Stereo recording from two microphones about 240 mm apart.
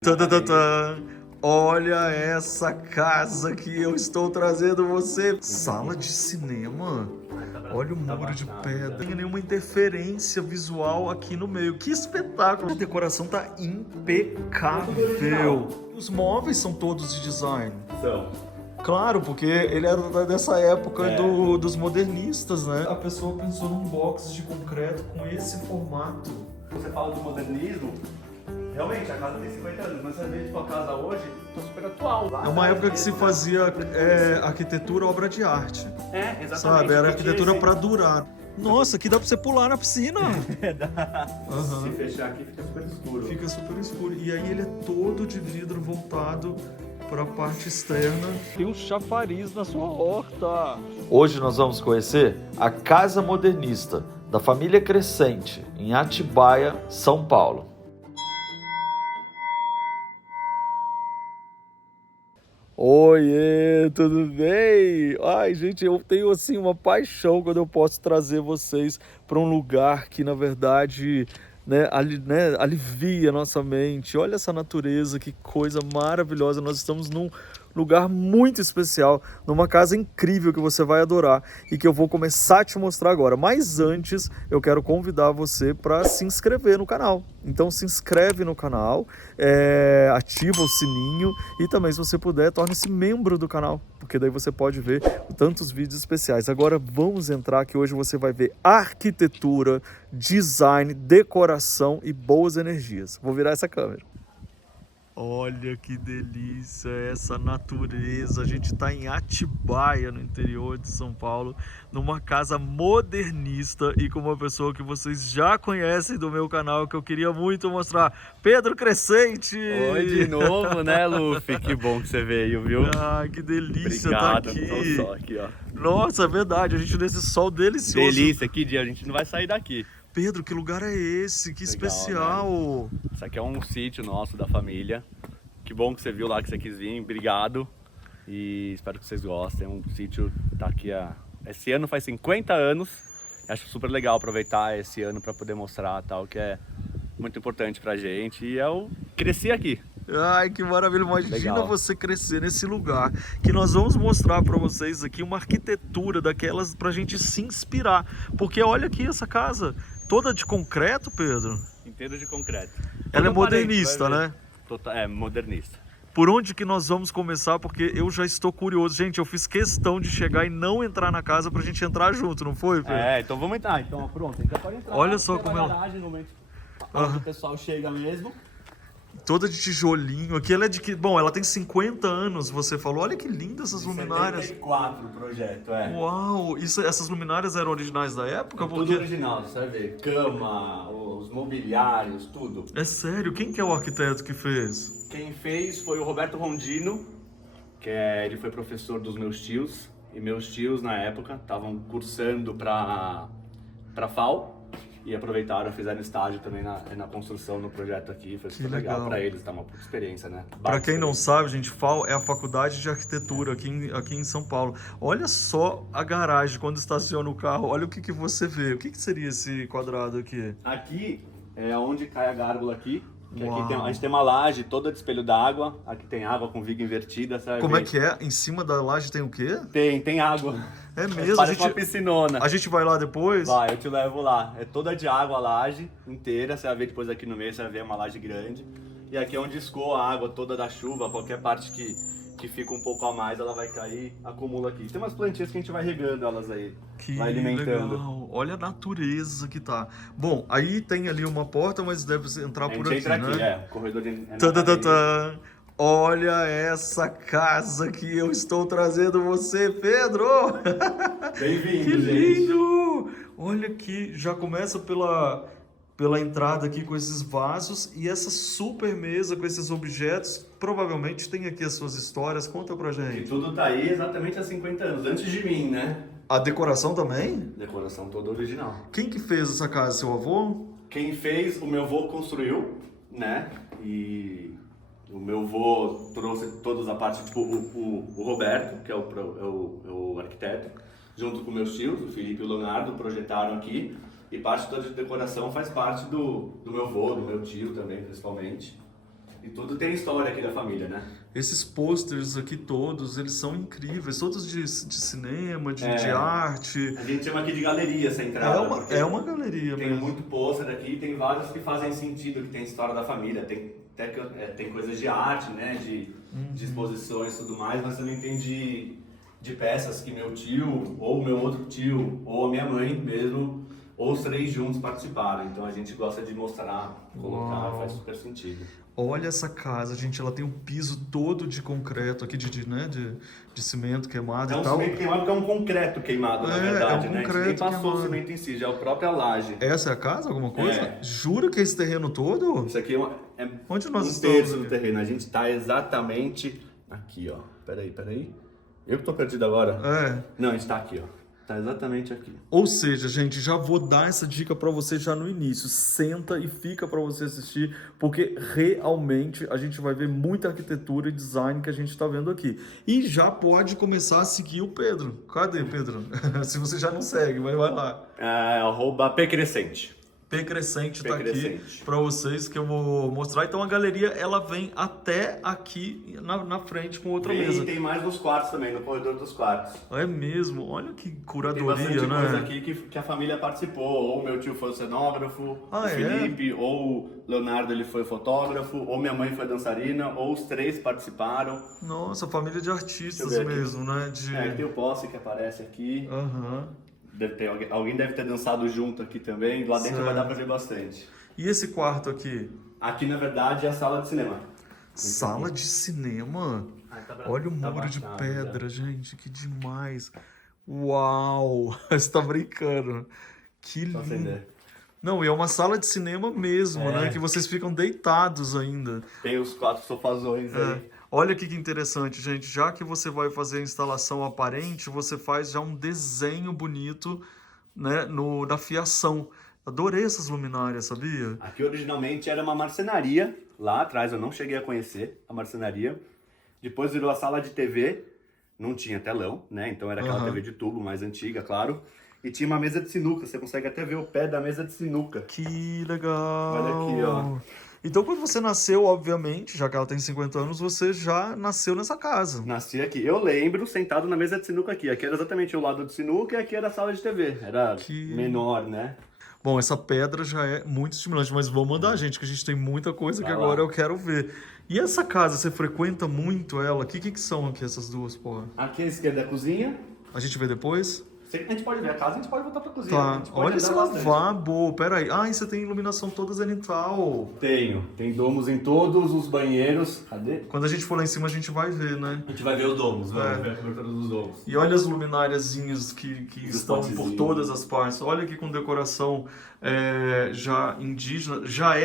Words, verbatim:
Tadadadã. Olha essa casa que eu estou trazendo você. Sala de cinema. Olha o muro de pedra. Não tem nenhuma interferência visual aqui no meio. Que espetáculo. A decoração tá impecável. Os móveis são todos de design. São. Claro, porque ele era dessa época é. do, dos modernistas, né? A pessoa pensou num box de concreto com esse formato. Você fala do modernismo, realmente a casa tem cinquenta anos, mas você vê tipo, a casa hoje tá super atual. Lá é uma época que se fazia é, arquitetura obra de arte. É, exatamente. Sabe? Era arquitetura pra durar. Nossa, aqui dá pra você pular na piscina. É, dá. Uhum. Se fechar aqui fica super escuro. Fica super escuro. E aí ele é todo de vidro voltado para a parte externa. Tem um chafariz na sua horta. Hoje nós vamos conhecer a Casa Modernista da família Crescente, em Atibaia, São Paulo. Oiê, tudo bem? Ai, gente, eu tenho assim uma paixão quando eu posso trazer vocês para um lugar que, na verdade, Né, ali, né, alivia a nossa mente. Olha essa natureza, que coisa maravilhosa. Nós estamos num lugar muito especial, numa casa incrível que você vai adorar e que eu vou começar a te mostrar agora. Mas antes, eu quero convidar você para se inscrever no canal. Então se inscreve no canal, é, ativa o sininho e também, se você puder, torne-se membro do canal, porque daí você pode ver tantos vídeos especiais. Agora vamos entrar, que hoje você vai ver arquitetura, design, decoração e boas energias. Vou virar essa câmera. Olha que delícia essa natureza. A gente está em Atibaia, no interior de São Paulo, numa casa modernista e com uma pessoa que vocês já conhecem do meu canal, que eu queria muito mostrar, Pedro Crescente. Oi de novo, né, Luffy? Que bom que você veio, viu? Ah, que delícia. Obrigado, tá aqui. Sol aqui, ó. Nossa, é verdade, a gente nesse sol delicioso. Delícia, que dia, a gente não vai sair daqui. Pedro, que lugar é esse? Que legal, especial! Né? Isso aqui é um sítio nosso, da família. Que bom que você viu lá, que você quis vir. Obrigado. E espero que vocês gostem. Um sítio tá aqui há... Esse ano faz cinquenta anos. Acho super legal aproveitar esse ano para poder mostrar tal, que é muito importante pra gente. E eu cresci aqui. Ai, que maravilha. Imagina legal. Você crescer nesse lugar, que nós vamos mostrar para vocês aqui uma arquitetura daquelas pra gente se inspirar. Porque olha aqui essa casa, toda de concreto, Pedro. Inteira de concreto. Ela é modernista, né? Total, é, modernista. Por onde que nós vamos começar? Porque eu já estou curioso. Gente, eu fiz questão de chegar e não entrar na casa pra gente entrar junto, não foi, Pedro? É, então vamos entrar. Então, pronto, já pode entrar. Olha só como ela... garagem, no momento onde o pessoal chega mesmo. Toda de tijolinho. Aqui ela é de que... Bom, ela tem cinquenta anos, você falou. Olha que lindas essas luminárias. setenta e quatro o projeto, é. Uau! Isso, essas luminárias eram originais da época? É tudo porque... original, você vai ver. Cama, os mobiliários, tudo. É sério? Quem que é o arquiteto que fez? Quem fez foi o Roberto Rondino, que é... ele foi professor dos meus tios. E meus tios, na época, estavam cursando para para F A U. E aproveitaram, fizeram estágio também na, na construção, no projeto aqui. Foi super legal, legal para eles, tá uma puta experiência, né? Para quem não sabe, gente, F A U é a Faculdade de Arquitetura aqui em, aqui em São Paulo. Olha só a garagem, quando estaciona o carro, olha o que, que você vê. O que, que seria esse quadrado aqui? Aqui é onde cai a gárgula aqui. Que aqui tem, a gente tem uma laje toda de espelho d'água. Aqui tem água com viga invertida, sabe? Como é que é? Em cima da laje tem o quê? Tem, tem água. É mesmo? Parece a gente, uma piscinona. A gente vai lá depois? Vai, eu te levo lá. É toda de água a laje inteira. Você vai ver depois aqui no meio, você vai ver uma laje grande. E aqui é onde escoa a água toda da chuva. Qualquer parte que, que fica um pouco a mais, ela vai cair, acumula aqui. Tem umas plantinhas que a gente vai regando elas aí. Que vai alimentando. Legal. Olha a natureza que tá. Bom, aí tem ali uma porta, mas deve entrar por aqui, entra aqui, né? É, o corredor de... É Tadadadã. Olha essa casa que eu estou trazendo você, Pedro! Bem-vindo, que lindo! Gente. Olha aqui, já começa pela, pela entrada aqui com esses vasos e essa super mesa com esses objetos. Provavelmente tem aqui as suas histórias. Conta pra gente. E tudo tá aí exatamente há cinquenta anos, antes de mim, né? A decoração também? Decoração toda original. Quem que fez essa casa? Seu avô? Quem fez, o meu avô construiu, né? E o meu avô trouxe toda a parte, tipo o, o, o Roberto, que é o, é, o, é o arquiteto, junto com meus tios, o Felipe e o Leonardo, projetaram aqui. E parte toda de decoração faz parte do, do meu avô, do meu tio também, principalmente. E tudo tem história aqui da família, né? Esses posters aqui todos, eles são incríveis, todos de, de cinema, de, é, de arte. A gente chama aqui de galeria essa entrada. É uma, é uma galeria tem mesmo. Tem muito pôster aqui, tem vários que fazem sentido, que tem história da família. Tem, até, é, tem coisas de arte, né? De, uhum. de exposições e tudo mais, mas também tem de, de peças que meu tio, ou meu outro tio, ou a minha mãe mesmo, ou os três juntos participaram. Então a gente gosta de mostrar, colocar, Uau. Faz super sentido. Olha essa casa, gente, ela tem um piso todo de concreto aqui, de, de, né, de, de cimento queimado é um e tal. É um cimento queimado que é um concreto queimado, é, na verdade, é um né? concreto a gente nem passou queimado. O cimento em si, já é a própria laje. Essa é a casa, alguma coisa? É. Jura que é esse terreno todo? Isso aqui é, uma, é Onde nós um estamos terço do terreno, a gente está exatamente aqui, ó. Peraí, peraí. Eu que tô perdido agora? É. Não, a gente tá aqui, ó. Tá exatamente aqui. Ou seja, gente, já vou dar essa dica para você já no início. Senta e fica para você assistir, porque realmente a gente vai ver muita arquitetura e design que a gente está vendo aqui. E já pode começar a seguir o Pedro. Cadê, Pedro? Se você já não segue, mas vai lá. É, arroba P Crescente. P Crescente tá aqui para vocês que eu vou mostrar. Então a galeria ela vem até aqui na, na frente com outra vem, mesa. E tem mais nos quartos também, no corredor dos quartos. É mesmo, olha que curadoria, tem bastante né? coisa aqui que, que a família participou. Ou meu tio foi o cenógrafo, ah, o Felipe, é? Ou o Leonardo ele foi fotógrafo, ou minha mãe foi dançarina, ou os três participaram. Nossa, família de artistas mesmo, né? De... É, tem o posse que aparece aqui. Aham. Uhum. Deve ter, alguém deve ter dançado junto aqui também, lá dentro certo. Vai dar pra ver bastante. E esse quarto aqui? Aqui, na verdade, é a sala de cinema. Sala de cinema? Ah, tá pra, olha o tá muro de pedra, já. Gente, que demais. Uau, você tá brincando. Que lindo. Acender. Não, e é uma sala de cinema mesmo, é. Né? Que vocês ficam deitados ainda. Tem os quatro sofazões é. Aí. Olha aqui que interessante, gente. Já que você vai fazer a instalação aparente, você faz já um desenho bonito, né, no, na fiação. Adorei essas luminárias, sabia? Aqui originalmente era uma marcenaria. Lá atrás eu não cheguei a conhecer a marcenaria. Depois virou a sala de T V. Não tinha telão, né? Então era aquela uhum. T V de tubo mais antiga, claro. E tinha uma mesa de sinuca. Você consegue até ver o pé da mesa de sinuca. Que legal! Olha aqui, ó. Então, quando você nasceu, obviamente, já que ela tem cinquenta anos, você já nasceu nessa casa. Nasci aqui. Eu lembro, sentado na mesa de sinuca aqui. Aqui era exatamente o lado de sinuca e aqui era a sala de T V. Era que... menor, né? Bom, essa pedra já é muito estimulante, mas vamos mandar, gente, que a gente tem muita coisa Vai que lá. Agora eu quero ver. E essa casa, você frequenta muito ela? O que, que, que são aqui essas duas, porra? Aqui à esquerda é a cozinha. A gente vê depois? A gente pode ver a casa, a gente pode voltar pra cozinha. Tá, olha esse lavabo, peraí. Ah, e você tem iluminação toda zenital. Tenho, tem domos em todos os banheiros. Cadê? Quando a gente for lá em cima, a gente vai ver, né? A gente vai ver os domos, vai é. Ver a cobertura dos domos. E olha as lumináriazinhas que, que estão por todas as partes. Olha aqui com decoração é, já indígena, já é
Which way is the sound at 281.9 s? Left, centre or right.
Centre.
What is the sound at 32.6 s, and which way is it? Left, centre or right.
A man's voice, centre.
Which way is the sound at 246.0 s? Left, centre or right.
Right.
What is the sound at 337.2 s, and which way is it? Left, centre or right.
A man's voice, centre.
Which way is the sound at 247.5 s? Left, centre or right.
Centre.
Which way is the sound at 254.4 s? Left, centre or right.
Centre.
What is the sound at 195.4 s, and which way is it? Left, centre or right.
A man's voice, centre.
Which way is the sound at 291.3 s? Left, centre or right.
Left.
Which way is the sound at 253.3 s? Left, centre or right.
Centre.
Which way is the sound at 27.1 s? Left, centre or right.
Centre.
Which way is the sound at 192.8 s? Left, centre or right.
Centre.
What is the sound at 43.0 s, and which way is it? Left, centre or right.
A woman's voice, centre.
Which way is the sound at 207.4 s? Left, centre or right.
Centre.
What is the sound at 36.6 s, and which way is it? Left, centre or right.
A man's voice, centre.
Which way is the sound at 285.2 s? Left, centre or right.
Centre.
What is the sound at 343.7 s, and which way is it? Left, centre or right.
A man's voice, centre.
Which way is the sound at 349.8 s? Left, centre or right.
Centre.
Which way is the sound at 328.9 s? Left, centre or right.
Centre.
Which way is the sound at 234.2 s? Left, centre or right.
Centre.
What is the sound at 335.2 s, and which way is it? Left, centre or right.
A man's voice, centre.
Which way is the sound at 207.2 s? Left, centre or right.
Left.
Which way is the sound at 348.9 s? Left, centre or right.
Centre.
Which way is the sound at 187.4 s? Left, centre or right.
Centre.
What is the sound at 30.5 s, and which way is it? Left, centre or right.
A woman's voice, centre.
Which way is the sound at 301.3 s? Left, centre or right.
Centre.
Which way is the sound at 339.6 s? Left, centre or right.
Centre.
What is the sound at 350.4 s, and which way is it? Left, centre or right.
A man's voice, centre.